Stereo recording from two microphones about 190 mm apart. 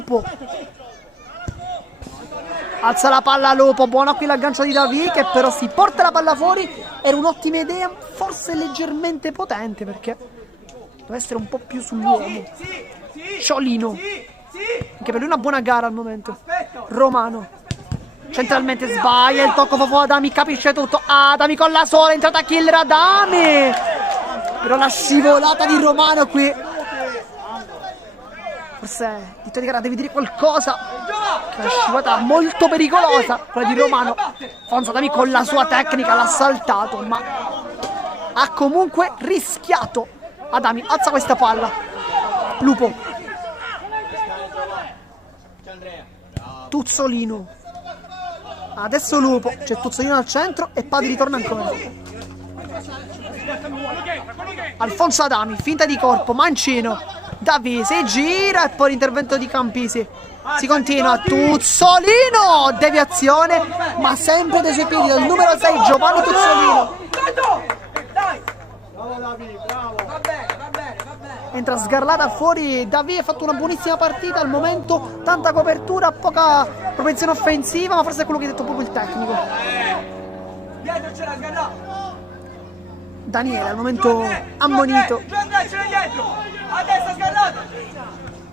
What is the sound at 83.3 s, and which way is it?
A man's voice, 15° right (ahead or behind).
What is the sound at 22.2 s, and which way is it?
A man's voice, 5° right (ahead or behind).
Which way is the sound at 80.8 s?
15° right (ahead or behind).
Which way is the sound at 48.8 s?
15° left (ahead or behind).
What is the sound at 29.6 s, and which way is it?
A man's voice, 15° right (ahead or behind).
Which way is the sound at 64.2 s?
25° right (ahead or behind).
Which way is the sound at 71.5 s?
10° left (ahead or behind).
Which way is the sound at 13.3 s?
10° right (ahead or behind).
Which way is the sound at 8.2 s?
10° left (ahead or behind).